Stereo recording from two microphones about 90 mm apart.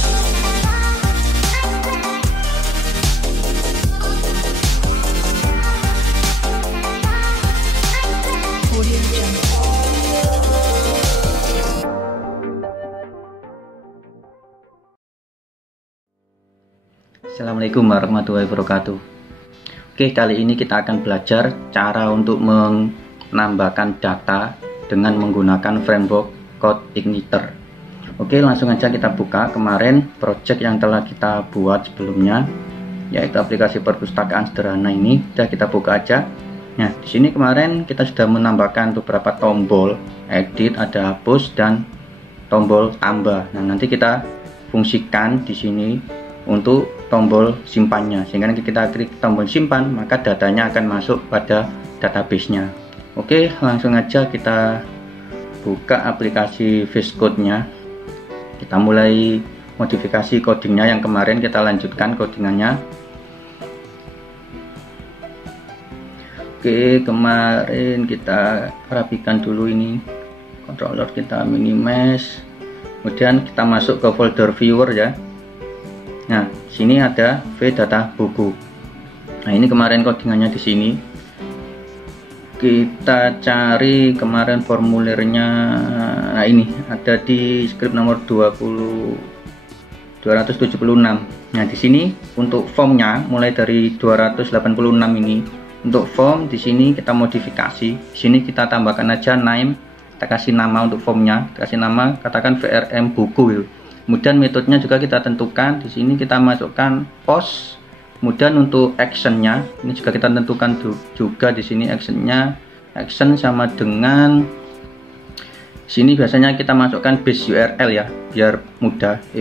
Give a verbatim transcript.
Assalamualaikum warahmatullahi wabarakatuh. Oke, kali ini kita akan belajar cara untuk menambahkan data dengan menggunakan framework CodeIgniter. Oke, langsung aja kita buka kemarin project yang telah kita buat sebelumnya, yaitu aplikasi perpustakaan sederhana ini. Sudah kita buka aja. Nah, di sini kemarin kita sudah menambahkan beberapa tombol edit, ada hapus dan tombol tambah. Nah, nanti kita fungsikan di sini untuk tombol simpannya, sehingga nanti kita klik tombol simpan, maka datanya akan masuk pada database-nya. Oke, langsung aja kita buka aplikasi VS Code-nya. Kita mulai modifikasi codingnya yang kemarin kita lanjutkan codingannya. Oke, kemarin kita rapikan dulu ini controller, kita minimize, kemudian kita masuk ke folder viewer ya. Nah, sini ada vdata buku. Nah, ini kemarin codingannya di sini. Kita cari kemarin formulirnya. Nah, ini ada di script nomor dua ratus tujuh puluh enam. Nah, di sini untuk formnya mulai dari dua ratus delapan puluh enam ini. Untuk form di sini kita modifikasi. Di sini kita tambahkan aja name. Kita kasih nama untuk formnya. Kita kasih nama, katakan vrm buku. Kemudian metodenya juga kita tentukan. Di sini kita masukkan post. Kemudian untuk actionnya ini juga kita tentukan juga di sini actionnya. Action sama dengan sini biasanya kita masukkan base U R L ya, biar mudah.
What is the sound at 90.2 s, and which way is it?
Speech, 25° left (ahead or behind).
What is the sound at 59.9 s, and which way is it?
Mantra, 25° left (ahead or behind).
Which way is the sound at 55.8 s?
20° left (ahead or behind).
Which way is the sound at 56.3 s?
15° left (ahead or behind).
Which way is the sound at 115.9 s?
15° left (ahead or behind).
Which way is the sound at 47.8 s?
10° left (ahead or behind).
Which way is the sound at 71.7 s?
25° left (ahead or behind).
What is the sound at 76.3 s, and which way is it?
Speech, 20° left (ahead or behind).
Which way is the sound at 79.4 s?
25° left (ahead or behind).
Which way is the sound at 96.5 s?
20° left (ahead or behind).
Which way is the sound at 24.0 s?
15° left (ahead or behind).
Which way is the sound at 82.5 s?
15° left (ahead or behind).